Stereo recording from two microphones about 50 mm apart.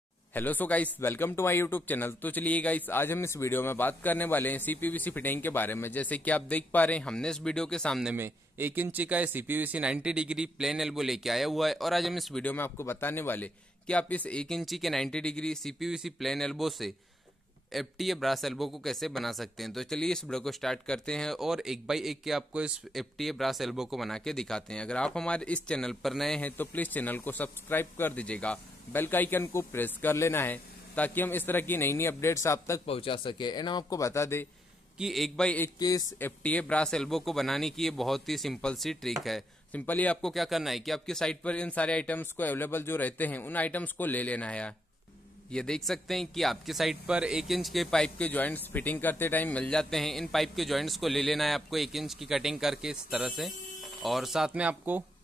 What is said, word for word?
Hello so guys, welcome to my YouTube channel. तो चलिए guys, आज हम इस वीडियो में बात करने वाले हैं सीपीवीसी फिटिंग के बारे में। जैसे कि आप देख पा रहे हैं, हमने इस वीडियो के सामने में एक इंची का सीपीवीसी नब्बे डिग्री प्लेन एल्बो लेके आया हुआ है और आज हम इस वीडियो में आपको बताने वाले कि आप इस एक इंची के नब्बे डिग्री सीपीवीसी प्लेन एल्बो से एफटीए ब्रास एल्बो को कैसे बना सकते हैं। तो चलिए इस वीडियो को स्टार्ट करते हैं और एक बाई एक के आपको इस एफटीए ब्रास एल्बो को बना के दिखाते हैं। अगर आप हमारे इस चैनल पर नए हैं तो प्लीज चैनल को सब्सक्राइब कर दीजिएगा, बेल का आइकन को प्रेस कर लेना है ताकि हम इस तरह की नई नई अपडेट्स आप तक पहुंचा सके। एंड हम आपको बता दें कि एक बाई एक के इस एफटीए ब्रास एल्बो को बनाने की ये बहुत ही सिंपल सी ट्रिक है। सिंपली आपको क्या करना है कि आपकी साइट पर इन सारे आइटम्स को अवेलेबल जो रहते हैं उन आइटम्स को ले लेना है। ये देख सकते हैं कि आपकी साइट पर एक इंच के पाइप के जॉइंट्स फिटिंग करते टाइम मिल जाते हैं। इन पाइप के जॉइंट्स को ले लेना है आपको एक इंच की कटिंग करके इस तरह से, और साथ में आपको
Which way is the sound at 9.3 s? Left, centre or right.
Right.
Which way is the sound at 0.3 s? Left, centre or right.
Left.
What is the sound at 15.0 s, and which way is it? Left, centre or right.
Speech, centre.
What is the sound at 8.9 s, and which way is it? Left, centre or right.
Speech, right.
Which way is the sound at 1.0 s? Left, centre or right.
Left.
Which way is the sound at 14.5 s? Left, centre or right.
Centre.